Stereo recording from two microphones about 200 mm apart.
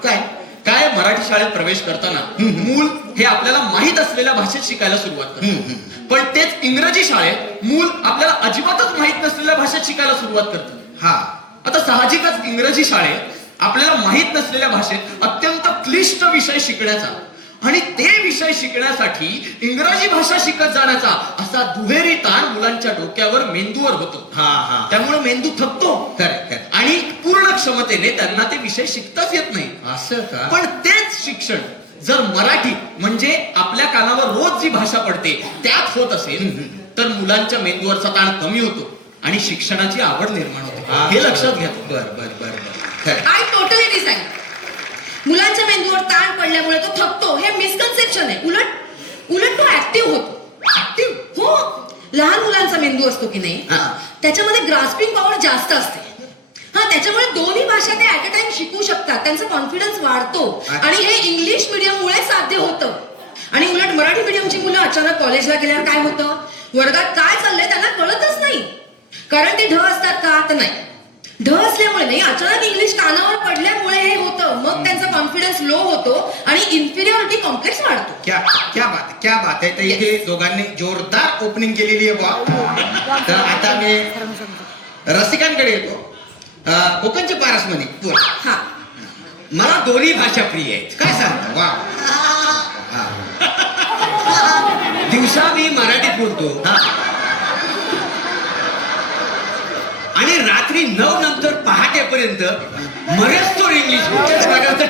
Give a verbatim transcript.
काय काय मराठी शाळेत प्रवेश करताना मूल हे आपल्याला माहित असलेल्या भाषेत शिकायला सुरुवात करतं, पण तेच इंग्रजी शाळेत मूल आपल्याला अजिबातच माहित नसलेल्या भाषेत शिकायला सुरुवात करतं. हा आता साहजिकच इंग्रजी शाळेत आपल्याला माहित नसलेल्या भाषेत अत्यंत क्लिष्ट विषय शिकण्याचा आणि ते विषय शिकण्यासाठी इंग्रजी भाषा शिकत जाण्याचा असा दुहेरी ताण मुलांच्या डोक्यावर मेंदूवर होतो. त्यामुळे मेंदू थकतो आणि पूर्ण क्षमतेने त्यांना ते विषय शिकताच येत नाही. असं का? पण तेच शिक्षण जर मराठी म्हणजे आपल्या कानावर रोज जी भाषा पडते त्यात होत असेल तर मुलांच्या मेंदूवरचा ताण कमी होतो आणि शिक्षणाची आवड निर्माण होते. हे लक्षात घ्या. बर बर बर आय टोटली डिसाइड. मुलांच्या मेंदूवर ताण पडल्यामुळे तो थकतो हे मिसकन्सेप्शन आहे. उलट उलट तो ऍक्टिव्ह होतो. ऍक्टिव्ह हो. लहान मुलांचा मेंदू असतो की नाही त्याच्यामध्ये ग्रास्पिंग पॉवर जास्त असते. हा त्याच्यामुळे दोन्ही भाषा ते ऍट अ टाइम शिकू शकतात. त्यांचा कॉन्फिडन्स वाढतो आणि हे इंग्लिश मीडियम मुळे साध्य होतं. आणि उलट मराठी मीडियमची मुलं अचानक कॉलेजला गेल्यावर काय होतं, वर्गात काय चाललंय त्यांना कळतच नाही. कारण ते ढ असतात का तर नाही, ढ असल्यामुळे नाही, अचानक इंग्लिश कानावर पडल्यामुळे हे होतं. मग त्यांचा कॉन्फिडन्स लो होतो आणि इन्फिरियरिटी कॉम्प्लेक्स वाढतो. क्या क्या बात क्या बात आहे. इथे दोघांनी जोरदार ओपनिंग केलेली आहे बा. तर आता मी रसिकांकडे येतो. कोकणचे पारसमणी. हा मला दोन्ही भाषा प्रिय आहेत. काय सांगता? वा दिवसा मी मराठीत बोलतो आणि रात्री नऊ नंतर पहाटेपर्यंत मरेस्तोर इंग्लिश बोलतो.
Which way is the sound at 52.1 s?
50° left (ahead or behind).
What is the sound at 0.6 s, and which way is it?
A man's voice, 50° left (ahead or behind).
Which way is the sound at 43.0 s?
50° left (ahead or behind).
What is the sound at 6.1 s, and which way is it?
A man's voice, 50° left (ahead or behind).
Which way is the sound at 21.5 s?
50° left (ahead or behind).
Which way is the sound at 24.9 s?
50° left (ahead or behind).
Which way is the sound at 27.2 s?
50° left (ahead or behind).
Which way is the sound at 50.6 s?
50° left (ahead or behind).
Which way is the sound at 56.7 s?
50° left (ahead or behind).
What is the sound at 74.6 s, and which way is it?
Speech, 50° left (ahead or behind).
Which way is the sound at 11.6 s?
50° left (ahead or behind).